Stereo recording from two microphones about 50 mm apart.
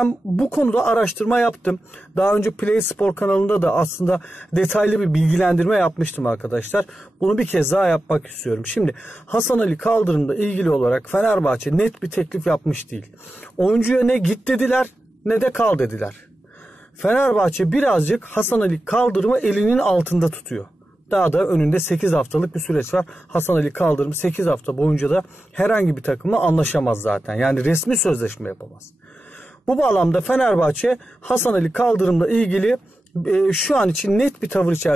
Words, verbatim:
Ben bu konuda araştırma yaptım. Daha önce Play Spor kanalında da aslında detaylı bir bilgilendirme yapmıştım arkadaşlar. Bunu bir kez daha yapmak istiyorum. Şimdi Hasan Ali Kaldırım'da ilgili olarak Fenerbahçe net bir teklif yapmış değil. Oyuncuya ne git dediler ne de kal dediler. Fenerbahçe birazcık Hasan Ali Kaldırım'ı elinin altında tutuyor. Daha da önünde sekiz haftalık bir süreç var. Hasan Ali Kaldırım sekiz hafta boyunca da herhangi bir takımla anlaşamaz zaten. Yani resmi sözleşme yapamaz. Bu bağlamda Fenerbahçe Hasan Ali Kaldırım'la ilgili e, şu an için net bir tavır içerisinde.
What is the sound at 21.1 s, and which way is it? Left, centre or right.
A man's voice, left.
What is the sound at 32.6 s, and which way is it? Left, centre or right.
Speech, centre.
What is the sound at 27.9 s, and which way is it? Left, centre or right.
A man's voice, centre.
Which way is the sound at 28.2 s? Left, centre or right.
Left.